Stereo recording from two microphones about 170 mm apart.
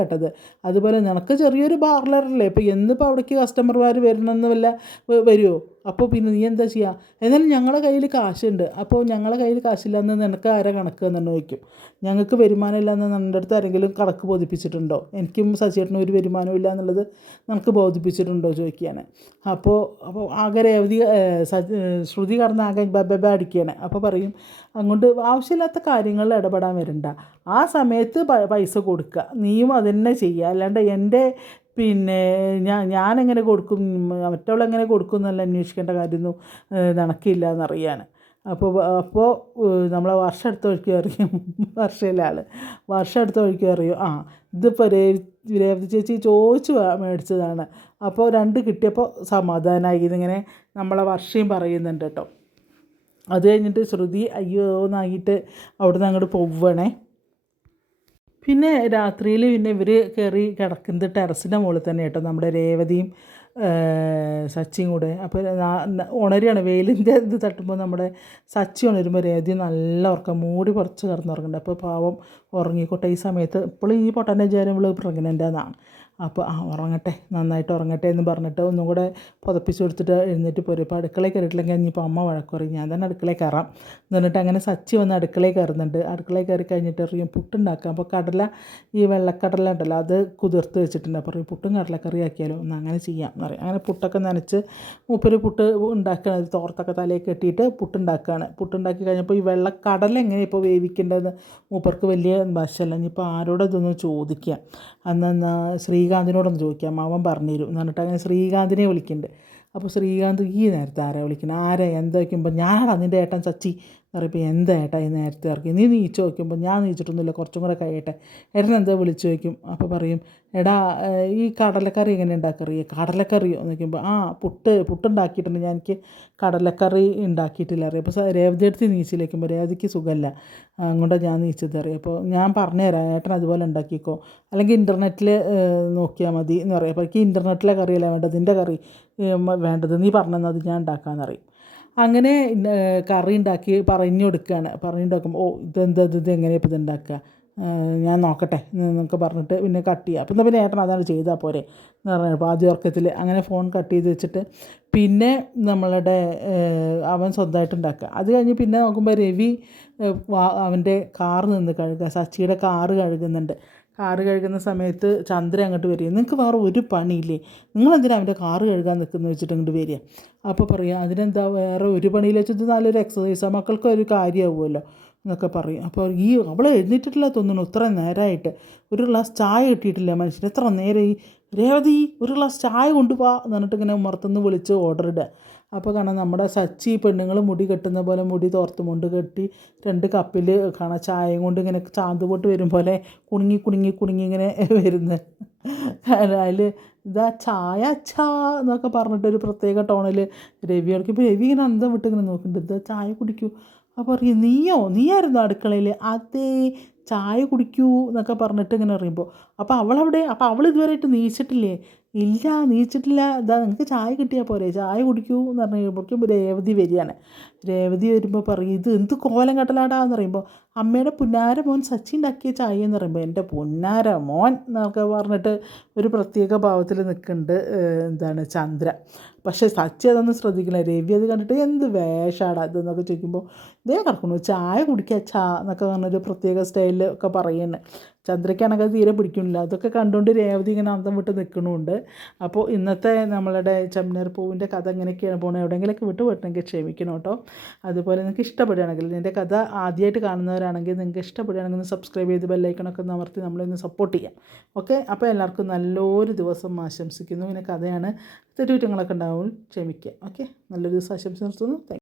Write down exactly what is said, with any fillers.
കേട്ടത്. അതുപോലെ നിനക്ക് ചെറിയൊരു പാർലറല്ലേ, ഇപ്പോൾ എന്നിപ്പോൾ അവിടേക്ക് കസ്റ്റമർമാർ വരണമെന്ന് വല്ല വരുമോ? അപ്പോൾ പിന്നെ നീ എന്താ ചെയ്യുക? എന്നാലും ഞങ്ങളുടെ കയ്യിൽ കാശുണ്ട്. അപ്പോൾ ഞങ്ങളുടെ കയ്യിൽ കാശില്ലാന്ന് നിനക്ക് ആരാ കണക്ക് എന്ന് ചോദിക്കും. ഞങ്ങൾക്ക് വരുമാനം ഇല്ലയെന്ന് നിൻ്റെ അടുത്ത് ആരെങ്കിലും കണക്ക് ബോധിപ്പിച്ചിട്ടുണ്ടോ? എനിക്കും സച്ചേട്ടനും ഒരു വരുമാനം ഇല്ല എന്നുള്ളത് നമുക്ക് ബോധിപ്പിച്ചിട്ടുണ്ടോ ചോദിക്കുകയാണ്. അപ്പോൾ അപ്പോൾ ആകെ രേവതി ശ്രുതി കടന്ന് ആകെ ബബ അടിക്കുകയാണ്. അപ്പോൾ പറയും അങ്ങോട്ട് ആവശ്യമില്ലാത്ത കാര്യങ്ങളിൽ ഇടപെടാൻ വരണ്ട, ആ സമയത്ത് പൈസ കൊടുക്കുക, നീയും അതുതന്നെ ചെയ്യുക. അല്ലാണ്ട് എൻ്റെ പിന്നെ ഞാൻ ഞാനെങ്ങനെ കൊടുക്കും, മറ്റുള്ളവരെങ്ങനെ കൊടുക്കും എന്നല്ല അന്വേഷിക്കേണ്ട കാര്യമൊന്നും നടക്കില്ല എന്നറിയാണ്. അപ്പോൾ അപ്പോൾ നമ്മളെ വർഷം അടുത്ത വഴിക്ക് അറിയും, വർഷയിലെ ആൾ വർഷം അടുത്ത വഴിക്ക് അറിയും ആ ഇതിപ്പോൾ രേവതി രേവതി ചേച്ചി ചോദിച്ച് മേടിച്ചതാണ്. അപ്പോൾ രണ്ട് കിട്ടിയപ്പോൾ സമാധാനമായി ഇതിങ്ങനെ നമ്മളെ വർഷയും പറയുന്നുണ്ട് കേട്ടോ. അത് കഴിഞ്ഞിട്ട് ശ്രുതി അയ്യോ എന്നായിട്ട് അവിടെ നിന്ന് അങ്ങോട്ട് പോവുകയാണേ. പിന്നെ രാത്രിയിൽ പിന്നെ ഇവർ കയറി കിടക്കുന്നത് ടെറസിൻ്റെ മുകളിൽ തന്നെ കേട്ടോ, നമ്മുടെ രേവതിയും സച്ചിയും കൂടെ. അപ്പോൾ ഉണരുകയാണ്, വെയിലിൻ്റെ ഇത് തട്ടുമ്പോൾ നമ്മുടെ സച്ചി ഉണരുമ്പോൾ രേവതി നല്ല ഉറക്കം മൂടി കുറച്ച് കിടന്നുറങ്ങുന്നുണ്ട്. അപ്പോൾ പാവം ഉറങ്ങിക്കോട്ടെ ഈ സമയത്ത്. ഇപ്പോഴും ഈ പൊട്ടൻ്റെ വിചാരം ഇവൾ പ്രഗ്നൻ്റാന്നാണ്. അപ്പോൾ ആ ഉറങ്ങട്ടെ, നന്നായിട്ട് ഉറങ്ങട്ടെ എന്ന് പറഞ്ഞിട്ട് ഒന്നും കൂടെ പുതപ്പിച്ച് കൊടുത്തിട്ട് എഴുന്നേറ്റ് പോരും. ഇപ്പോൾ അടുക്കളയിൽ കയറിയിട്ടില്ലെങ്കിൽ ഇനിയിപ്പോൾ അമ്മ വഴക്കുറയും, ഞാൻ തന്നെ അടുക്കളയിൽ കയറാം എന്ന് പറഞ്ഞിട്ട് അങ്ങനെ സച്ചി വന്ന് അടുക്കളയിൽ കയറുന്നുണ്ട്. അടുക്കളയിൽ കയറി കഴിഞ്ഞിട്ട് അറിയും പുട്ടുണ്ടാക്കാം. അപ്പോൾ കടല ഈ വെള്ളക്കടല ഉണ്ടല്ലോ അത് കുതിർത്ത് വെച്ചിട്ടുണ്ട്. അപ്പോൾ പറയും പുട്ടും കടലക്കറി ആക്കിയാലോ ഒന്ന് അങ്ങനെ ചെയ്യാം എന്ന് പറയും. അങ്ങനെ പുട്ടൊക്കെ നനച്ച് മൂപ്പര് പുട്ട് ഉണ്ടാക്കുകയാണ്, തോർത്തൊക്കെ തലയിൽ കെട്ടിയിട്ട് പുട്ടുണ്ടാക്കുകയാണ്. പുട്ടുണ്ടാക്കി കഴിഞ്ഞപ്പോൾ ഈ വെള്ളക്കടല എങ്ങനെ ഇപ്പോൾ വേവിക്കേണ്ടതെന്ന് മൂപ്പർക്ക് വലിയ വശമല്ല. ഇനിയിപ്പോൾ ആരോടൊതൊന്ന് ചോദിക്കുക, അന്നെന്നാ ശ്രീകാന്തിനോടൊന്ന് ചോദിക്കാം, അവൻ പറഞ്ഞു തരും എന്ന് പറഞ്ഞിട്ട് അങ്ങനെ ശ്രീകാന്തിനെ വിളിക്കുന്നുണ്ട്. അപ്പോൾ ശ്രീകാന്ത് ഈ നേരത്തെ ആരാ വിളിക്കുന്നത്, ആരാ എന്താ വയ്ക്കുമ്പോൾ ഞാനാടാ നിൻ്റെ ഏട്ടൻ സച്ചി എന്ന് പറയുമ്പോൾ എന്താ ഏട്ടാ ഈ നേരത്തെ ഇറക്കി, നീ നീച്ച് വയ്ക്കുമ്പോൾ ഞാൻ നീച്ചിട്ടൊന്നുമില്ല കുറച്ചും കൂടെ കഴിയട്ടെ, ഏട്ടൻ എന്താ വിളിച്ച് വയ്ക്കും. അപ്പോൾ പറയും എടാ ഈ കടലക്കറി എങ്ങനെ ഉണ്ടാക്കറി, കടലക്കറിയോ എന്ന് വയ്ക്കുമ്പോൾ ആ പുട്ട് പുട്ടുണ്ടാക്കിയിട്ടുണ്ട്, ഞാൻ എനിക്ക് കടലക്കറി ഉണ്ടാക്കിയിട്ടില്ല അറിയാം. അപ്പോൾ രേവതി എടുത്ത് നീച്ചിലേക്കുമ്പോൾ രേവതിക്ക് സുഖമല്ല, അങ്ങോട്ടാണ് ഞാൻ നീച്ചത് അറിയാം. അപ്പോൾ ഞാൻ പറഞ്ഞു തരാം, ഏട്ടൻ അതുപോലെ ഉണ്ടാക്കിക്കോ, അല്ലെങ്കിൽ ഇൻ്റർനെറ്റിൽ നോക്കിയാൽ മതി എന്ന് പറയും. അപ്പോൾ എനിക്ക് ഇൻ്റർനെറ്റിലെ കറിയല്ല വേണ്ടത്, നിൻ്റെ കറി വേണ്ടത്, നീ പറഞ്ഞത് ഞാൻ ഉണ്ടാക്കാമെന്ന് പറയും. അങ്ങനെ കറി ഉണ്ടാക്കി പറഞ്ഞു കൊടുക്കുകയാണ്. പറഞ്ഞുണ്ടാക്കുമ്പോൾ ഓ ഇതെന്താ ഇത് എങ്ങനെയാണ് ഇപ്പോൾ ഇതുണ്ടാക്കുക, ഞാൻ നോക്കട്ടെ എന്നൊക്കെ പറഞ്ഞിട്ട് പിന്നെ കട്ട് ചെയ്യുക. അപ്പം എന്നാൽ പിന്നെ ഏട്ടൻ അതാണ് ചെയ്താൽ പോരെ എന്ന് പറഞ്ഞു. അപ്പോൾ ആദ്യ ഉറക്കത്തിൽ അങ്ങനെ ഫോൺ കട്ട് ചെയ്ത് വെച്ചിട്ട് പിന്നെ നമ്മളുടെ അവൻ സ്വന്തമായിട്ട് ഉണ്ടാക്കുക. അത് കഴിഞ്ഞ് പിന്നെ നോക്കുമ്പോൾ രവി അവൻ്റെ കാറ് നിന്ന് കഴുകുക, സച്ചിയുടെ കാറ് കഴുകുന്നുണ്ട്. കാറ് കഴുകുന്ന സമയത്ത് ചന്ദ്രൻ അങ്ങോട്ട് വരിക, നിങ്ങൾക്ക് വേറെ ഒരു പണിയില്ലേ, നിങ്ങളെന്തിനാണ് അവൻ്റെ കാറ് കഴുകാൻ നിൽക്കുന്നു വെച്ചിട്ട് അങ്ങോട്ട് വരിക. അപ്പോൾ പറയുക അതിനെന്താ വേറെ ഒരു പണിയിൽ വെച്ചിട്ട് നല്ലൊരു എക്സസൈസാണ്, മക്കൾക്ക് ഒരു കാര്യമാവുമല്ലോ എന്നൊക്കെ പറയും. അപ്പോൾ ഈ അവൾ എഴുന്നേറ്റിട്ടില്ല തോന്നുന്നു, ഇത്ര നേരമായിട്ട് ഒരു ഗ്ലാസ് ചായ കിട്ടിയിട്ടില്ല മനുഷ്യൻ, എത്ര നേരം ഈ രേവതി ഒരു ഗ്ലാസ് ചായ കൊണ്ടുപോവാ എന്ന് പറഞ്ഞിട്ട് ഇങ്ങനെ പുറത്തുനിന്ന് വിളിച്ച് ഓർഡർ ഇടുക. അപ്പോൾ കാണാം നമ്മുടെ സച്ചി പെണ്ണുങ്ങൾ മുടി കെട്ടുന്ന പോലെ മുടി തോർത്ത് കൊണ്ട് കെട്ടി രണ്ട് കപ്പിൽ കാണാം ചായയും കൊണ്ട് ഇങ്ങനെ ചാന്ത് പൊട്ട് വരും പോലെ കുണുങ്ങി കുണുങ്ങി കുണുങ്ങി ഇങ്ങനെ വരുന്നത്. അതിൽ ഇതാ ചായ ചാ എന്നൊക്കെ പറഞ്ഞിട്ടൊരു പ്രത്യേക ടോണിൽ രവി അടക്കും. ഇപ്പോൾ രവി ഇങ്ങനെ അന്തം വിട്ട് ഇങ്ങനെ നോക്കുന്നുണ്ട്, ഇതാ ചായ കുടിക്കൂ. അപ്പോൾ പറയും നീയോ നീയായിരുന്നു അടുക്കളയിൽ, അതേ ചായ കുടിക്കൂ എന്നൊക്കെ പറഞ്ഞിട്ട് ഇങ്ങനെ പറയുമ്പോൾ അപ്പോൾ അവളവിടെ, അപ്പോൾ അവൾ ഇതുവരെയായിട്ട് നീച്ചിട്ടില്ലേ, ഇല്ല നീച്ചിട്ടില്ല, ഇതാ നിങ്ങൾക്ക് ചായ കിട്ടിയാൽ പോരെ, ചായ കുടിക്കൂ എന്ന് പറഞ്ഞു കഴിയുമ്പോഴേക്കും രേവതി വരികയാണ്. രേവതി വരുമ്പോൾ പറയും ഇത് എന്ത് കോലം കട്ടലാടാന്ന് പറയുമ്പോൾ അമ്മയുടെ പുന്നാര മോൻ സച്ചി ഉണ്ടാക്കിയ ചായ എന്ന് പറയുമ്പോൾ എൻ്റെ പുന്നാര മോൻ എന്നൊക്കെ പറഞ്ഞിട്ട് ഒരു പ്രത്യേക ഭാവത്തിൽ നിൽക്കുന്നുണ്ട് എന്താണ് ചന്ദ്ര. പക്ഷേ സച്ചി അതൊന്നും ശ്രദ്ധിക്കില്ല. രവി അത് കണ്ടിട്ട് എന്ത് വേഷാടാ ഇതെന്നൊക്കെ ചോദിക്കുമ്പോൾ ഇതേ കിടക്കണു ചായ കുടിക്കുക ചാ എന്നൊക്കെ പറഞ്ഞൊരു പ്രത്യേക സ്റ്റൈലിൽ ഒക്കെ പറയുന്നത്. ചന്ദ്രയ്ക്കാണെങ്കിൽ അത് തീരെ പിടിക്കുന്നില്ല. അതൊക്കെ കണ്ടുകൊണ്ട് രേവതി ഇങ്ങനെ അന്തം വിട്ട് നിൽക്കണമുണ്ട്. അപ്പോൾ ഇന്നത്തെ നമ്മളുടെ ചെമ്മനീർ പൂവിൻ്റെ കഥ എങ്ങനെയൊക്കെയാണ് പോകുന്നത്, എവിടെയെങ്കിലൊക്കെ വിട്ടു പോയിട്ടുണ്ടെങ്കിൽ ക്ഷമിക്കണം കേട്ടോ. അതുപോലെ നിങ്ങൾക്ക് ഇഷ്ടപ്പെടുകയാണെങ്കിൽ എൻ്റെ കഥ ആദ്യമായിട്ട് കാണുന്നവരാണെങ്കിൽ നിങ്ങൾക്ക് ഇഷ്ടപ്പെടുകയാണെങ്കിൽ ഒന്ന് സബ്സ്ക്രൈബ് ചെയ്ത് ബെല്ലൈക്കണൊക്കെ ഒന്ന് അമർത്തി നമ്മളൊന്ന് സപ്പോർട്ട് ചെയ്യാം. ഓക്കെ, അപ്പോൾ എല്ലാവർക്കും നല്ലൊരു ദിവസം ആശംസിക്കുന്നു. പിന്നെ കഥയാണ് തെറ്റുകുറ്റങ്ങളൊക്കെ ഉണ്ടാവും, ക്ഷമിക്കുക. ഓക്കെ, നല്ലൊരു ദിവസം ആശംസിച്ചു നിർത്തുന്നു. താങ്ക്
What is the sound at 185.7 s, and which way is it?
Speech, 55° left (ahead or behind).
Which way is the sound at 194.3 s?
40° left (ahead or behind).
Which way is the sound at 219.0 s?
20° left (ahead or behind).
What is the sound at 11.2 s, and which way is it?
Speech, 40° left (ahead or behind).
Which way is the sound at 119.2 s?
55° left (ahead or behind).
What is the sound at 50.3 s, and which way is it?
Speech, 15° right (ahead or behind).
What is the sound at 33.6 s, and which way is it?
A woman's voice, 20° left (ahead or behind).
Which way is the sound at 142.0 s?
60° left (ahead or behind).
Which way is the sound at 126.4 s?
35° left (ahead or behind).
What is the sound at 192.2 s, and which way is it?
Speech, 10° left (ahead or behind).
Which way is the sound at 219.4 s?
35° left (ahead or behind).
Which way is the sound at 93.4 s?
40° left (ahead or behind).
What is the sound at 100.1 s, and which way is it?
A woman's voice, 40° left (ahead or behind).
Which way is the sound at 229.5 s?
35° left (ahead or behind).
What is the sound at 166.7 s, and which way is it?
Speech, 50° left (ahead or behind).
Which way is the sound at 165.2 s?
30° left (ahead or behind).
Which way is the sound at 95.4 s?
35° left (ahead or behind).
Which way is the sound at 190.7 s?
40° left (ahead or behind).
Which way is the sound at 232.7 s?
20° left (ahead or behind).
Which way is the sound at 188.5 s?
25° left (ahead or behind).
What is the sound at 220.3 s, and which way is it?
A woman's voice, 15° left (ahead or behind).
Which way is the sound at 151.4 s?
35° left (ahead or behind).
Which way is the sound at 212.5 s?
40° left (ahead or behind).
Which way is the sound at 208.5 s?
40° left (ahead or behind).